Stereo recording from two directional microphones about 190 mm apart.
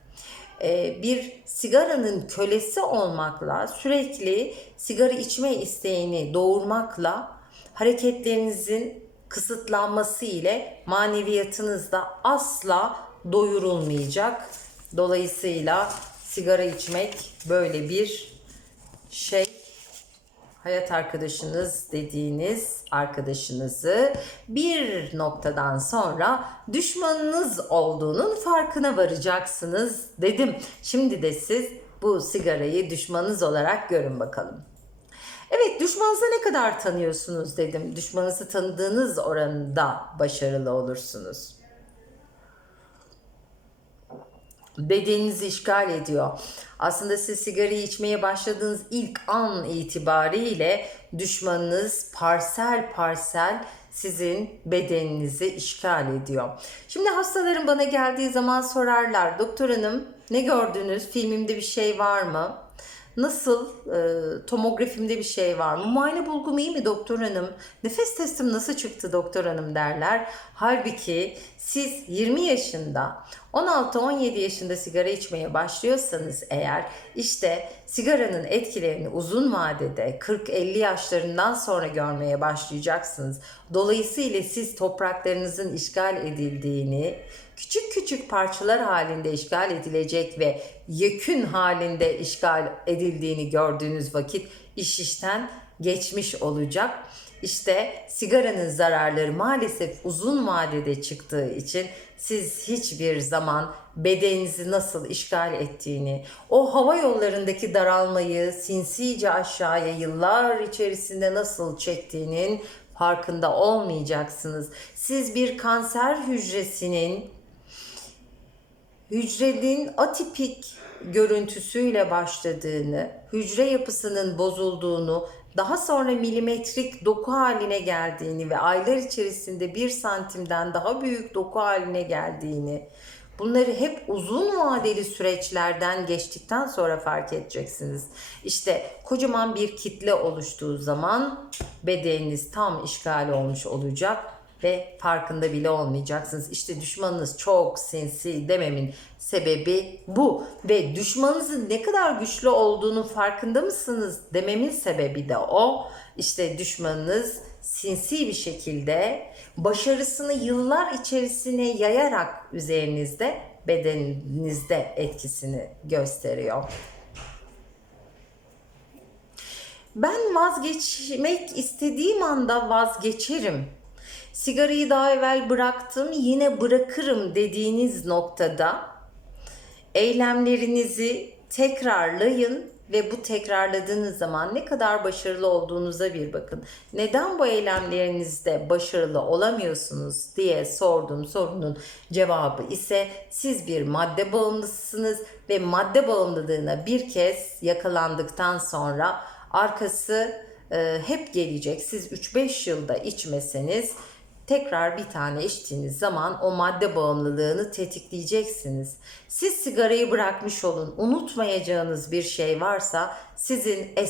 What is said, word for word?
Bir sigaranın kölesi olmakla, sürekli sigara içme isteğini doğurmakla hareketlerinizin kısıtlanması ile maneviyatınız da asla doyurulmayacak. Dolayısıyla sigara içmek böyle bir şey. Hayat arkadaşınız dediğiniz arkadaşınızı bir noktadan sonra düşmanınız olduğunun farkına varacaksınız dedim. Şimdi de siz bu sigarayı düşmanınız olarak görün bakalım. Evet, düşmanınızı ne kadar tanıyorsunuz dedim. Düşmanınızı tanıdığınız oranında başarılı olursunuz. Bedeninizi işgal ediyor. Aslında siz sigarayı içmeye başladığınız ilk an itibariyle düşmanınız parsel parsel sizin bedeninizi işgal ediyor. Şimdi hastalarım bana geldiği zaman sorarlar, doktor hanım ne gördünüz? Filmimde bir şey var mı? Nasıl? E, tomografimde bir şey var mı? Muayene bulgum iyi mi doktor hanım? Nefes testim nasıl çıktı doktor hanım derler. Halbuki siz yirmi yaşında, on altı on yedi yaşında sigara içmeye başlıyorsanız eğer, işte sigaranın etkilerini uzun vadede kırk elli yaşlarından sonra görmeye başlayacaksınız. Dolayısıyla siz topraklarınızın işgal edildiğini, küçük küçük parçalar halinde işgal edilecek ve yekün halinde işgal edildiğini gördüğünüz vakit iş işten geçmiş olacak. İşte sigaranın zararları maalesef uzun vadede çıktığı için siz hiçbir zaman bedeninizi nasıl işgal ettiğini, o hava yollarındaki daralmayı sinsice aşağıya yıllar içerisinde nasıl çektiğinin farkında olmayacaksınız. Siz bir kanser hücresinin hücrenin atipik görüntüsüyle başladığını, hücre yapısının bozulduğunu, daha sonra milimetrik doku haline geldiğini ve aylar içerisinde bir santimden daha büyük doku haline geldiğini, bunları hep uzun vadeli süreçlerden geçtikten sonra fark edeceksiniz. İşte kocaman bir kitle oluştuğu zaman bedeniniz tam işgal olmuş olacak ve farkında bile olmayacaksınız. İşte düşmanınız çok sinsi dememin sebebi bu. Ve düşmanınızın ne kadar güçlü olduğunun farkında mısınız dememin sebebi de o. İşte düşmanınız sinsi bir şekilde başarısını yıllar içerisine yayarak üzerinizde, bedeninizde etkisini gösteriyor. Ben vazgeçmek istediğim anda vazgeçerim. Sigarayı daha evvel bıraktım, yine bırakırım dediğiniz noktada eylemlerinizi tekrarlayın ve bu tekrarladığınız zaman ne kadar başarılı olduğunuza bir bakın. Neden bu eylemlerinizde başarılı olamıyorsunuz diye sorduğum sorunun cevabı ise siz bir madde bağımlısısınız ve madde bağımlılığına bir kez yakalandıktan sonra arkası e, hep gelecek. Siz üç beş yılda içmeseniz tekrar bir tane içtiğiniz zaman o madde bağımlılığını tetikleyeceksiniz. Siz sigarayı bırakmış olun, unutmayacağınız bir şey varsa sizin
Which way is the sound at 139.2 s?
15° left (ahead or behind).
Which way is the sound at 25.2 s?
10° left (ahead or behind).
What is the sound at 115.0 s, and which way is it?
Speech, 5° left (ahead or behind).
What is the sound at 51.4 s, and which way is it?
Speech, centre (ahead or behind).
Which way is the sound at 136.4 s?
15° left (ahead or behind).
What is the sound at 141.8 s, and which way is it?
Speech, centre (ahead or behind).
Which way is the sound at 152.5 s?
20° left (ahead or behind).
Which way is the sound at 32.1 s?
Centre (ahead or behind).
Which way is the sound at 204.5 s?
10° left (ahead or behind).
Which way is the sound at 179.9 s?
5° left (ahead or behind).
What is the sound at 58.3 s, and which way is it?
Speech, 15° left (ahead or behind).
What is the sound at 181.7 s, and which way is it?
A woman's voice, 5° left (ahead or behind).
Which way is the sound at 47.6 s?
20° left (ahead or behind).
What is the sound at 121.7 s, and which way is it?
Speech, 5° left (ahead or behind).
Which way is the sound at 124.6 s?
20° left (ahead or behind).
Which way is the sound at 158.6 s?
10° left (ahead or behind).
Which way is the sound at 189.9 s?
20° left (ahead or behind).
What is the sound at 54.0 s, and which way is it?
Speech, 5° left (ahead or behind).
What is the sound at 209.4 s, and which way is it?
A woman's voice, centre (ahead or behind).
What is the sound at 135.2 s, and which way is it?
A woman's voice, 10° left (ahead or behind).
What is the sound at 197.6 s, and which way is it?
A woman's voice, centre (ahead or behind).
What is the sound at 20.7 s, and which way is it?
A woman's voice, 5° left (ahead or behind).